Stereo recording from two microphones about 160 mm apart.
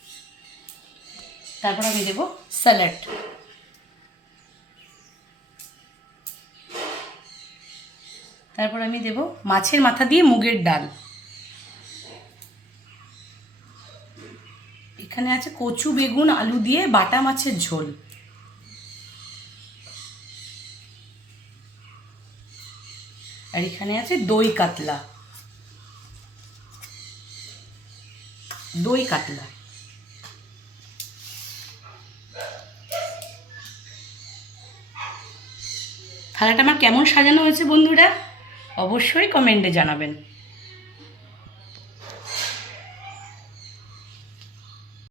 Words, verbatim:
তারপর আমি দেব স্যালাড। তারপর আমি দেব মাছের মাথা দিয়ে মুগের ডাল। এখানে আছে কচু বেগুন আলু দিয়ে বাটা মাছের ঝোল। আর এখানে আছে দই কাতলা, দই কাতলা। থালাটা আমার কেমন সাজানো হয়েছে বন্ধুরা অবশ্যই কমেন্টে জানাবেন।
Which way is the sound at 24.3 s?
10° left (ahead or behind).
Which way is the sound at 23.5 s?
25° left (ahead or behind).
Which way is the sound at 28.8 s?
10° left (ahead or behind).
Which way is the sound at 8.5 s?
15° left (ahead or behind).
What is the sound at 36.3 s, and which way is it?
A woman's voice, 40° left (ahead or behind).